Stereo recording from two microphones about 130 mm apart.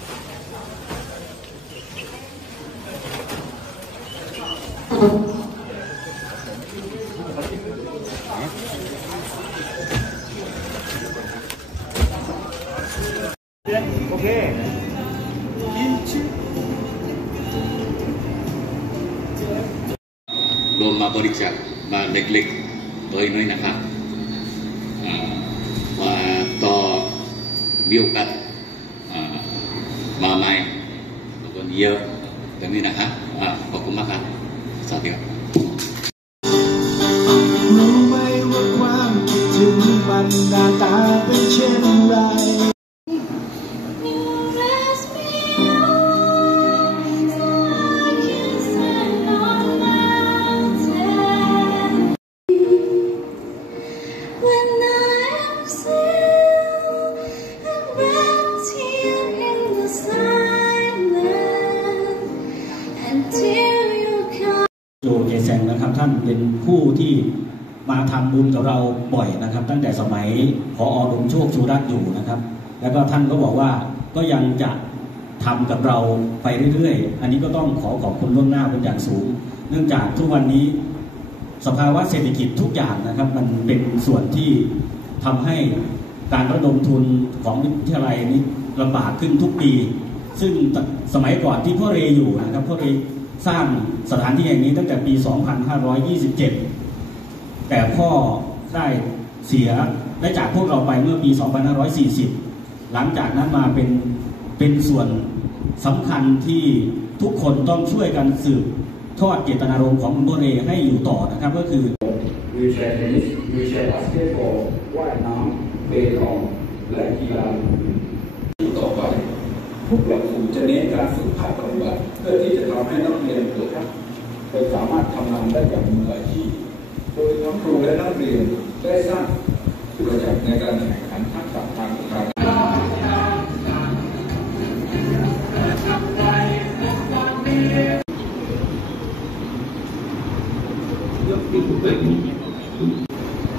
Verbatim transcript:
오케이. 김치. รวมมาบริจาคมาเล็กๆตัวน้อยนะครับมาต่อมีโอกาสมาใหม่คนเยอะแบบนี้นะครับขอบคุณมากครับสวัสดีครับรู้ไหมว่าความคิดถึงมันหน้าตาเป็นเช่นไรโจเจแซงนะครับท่านเป็นผู้ที่มาทำบุญกับเราบ่อยนะครับตั้งแต่สมัยผอ.ดมโชคชูรัตน์อยู่นะครับแล้วก็ท่านก็บอกว่าก็ยังจะทำกับเราไปเรื่อยๆอันนี้ก็ต้องขอขอบคุณล่วงหน้าเป็นอย่างสูงเนื่องจากทุกวันนี้สภาวะเศรษฐกิจทุกอย่างนะครับมันเป็นส่วนที่ทำให้การระดมทุนของวิทยาลัยนี้ลำบากขึ้นทุกปีซึ่งสมัยก่อนที่พ่อเรอยู่นะครับพ่อเรสร้างสถานที่แห่งนี้ตั้งแต่ปี สองพันห้าร้อยยี่สิบเจ็ด แต่พ่อได้เสียได้จากพวกเราไปเมื่อปี สองพันห้าร้อยสี่สิบ หลังจากนั้นมาเป็นเป็นส่วนสำคัญที่ทุกคนต้องช่วยกันสืบทอดเจตนารมณ์ของพ่อเรให้อยู่ต่อนะครับก็คือวิวแชร์เทนนิสวิวแชร์บาสเกตบอลว่ายน้ำเปตองและกีฬาต่อไปพวกเราคงจะเน้นการฝึกหัดปฏิบัติเพื่อที่จะทำให้นักเรียนเกิดไปสามารถทำงานได้อย่างมืออาชีพโดยทั้งครูและนักเรียนได้สร้างประจักษ์ในการแข่งขันทักษะทางการยกขึ้นไป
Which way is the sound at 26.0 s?
55° left (ahead or behind).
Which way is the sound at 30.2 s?
55° left (ahead or behind).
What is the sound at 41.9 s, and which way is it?
Music, 50° left (ahead or behind).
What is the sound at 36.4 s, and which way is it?
Music, 50° left (ahead or behind).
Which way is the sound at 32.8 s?
55° left (ahead or behind).